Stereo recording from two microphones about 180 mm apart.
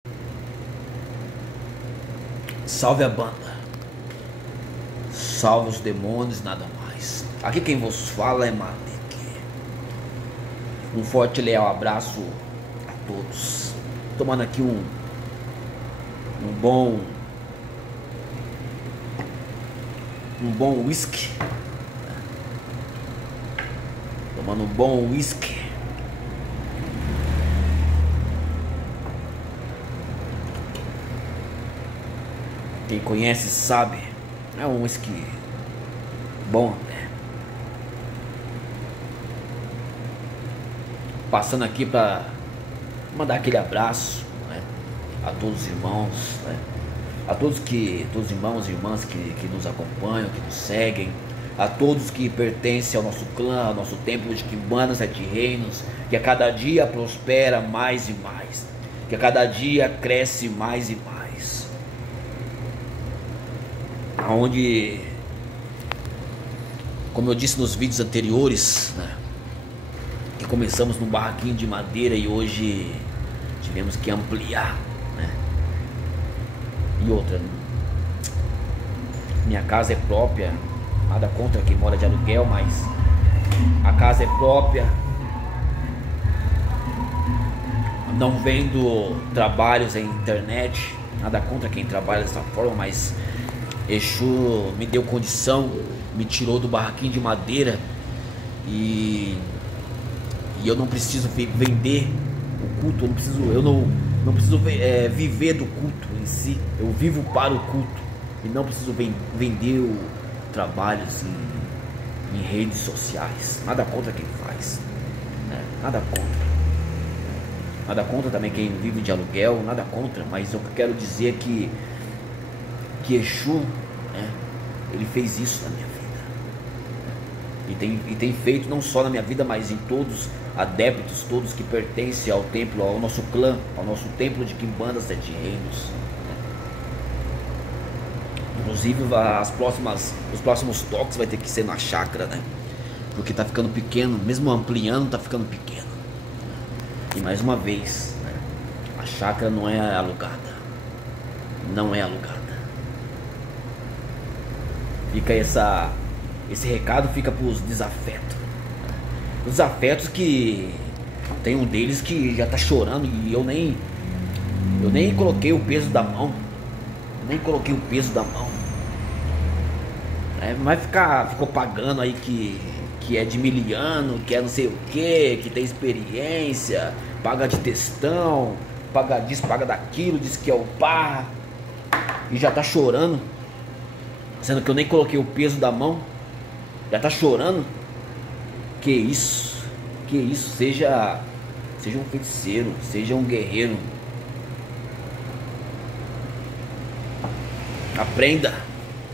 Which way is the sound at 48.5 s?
10° right (ahead or behind).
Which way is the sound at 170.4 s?
5° right (ahead or behind).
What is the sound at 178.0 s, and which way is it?
A man's voice, centre (ahead or behind).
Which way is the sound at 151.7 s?
Centre (ahead or behind).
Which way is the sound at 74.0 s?
Centre (ahead or behind).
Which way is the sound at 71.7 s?
Centre (ahead or behind).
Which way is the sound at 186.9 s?
5° right (ahead or behind).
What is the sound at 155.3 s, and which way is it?
A man's voice, 10° right (ahead or behind).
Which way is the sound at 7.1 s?
5° right (ahead or behind).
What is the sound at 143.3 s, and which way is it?
Speech, 5° right (ahead or behind).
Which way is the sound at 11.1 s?
Centre (ahead or behind).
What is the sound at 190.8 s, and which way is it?
Speech, 10° right (ahead or behind).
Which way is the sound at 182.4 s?
15° left (ahead or behind).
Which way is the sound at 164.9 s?
5° right (ahead or behind).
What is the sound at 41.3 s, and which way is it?
Speech, 5° right (ahead or behind).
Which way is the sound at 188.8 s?
Centre (ahead or behind).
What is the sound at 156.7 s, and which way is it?
A man's voice, 10° right (ahead or behind).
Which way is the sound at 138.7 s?
5° right (ahead or behind).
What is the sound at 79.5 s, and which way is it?
Speech, 5° right (ahead or behind).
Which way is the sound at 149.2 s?
Centre (ahead or behind).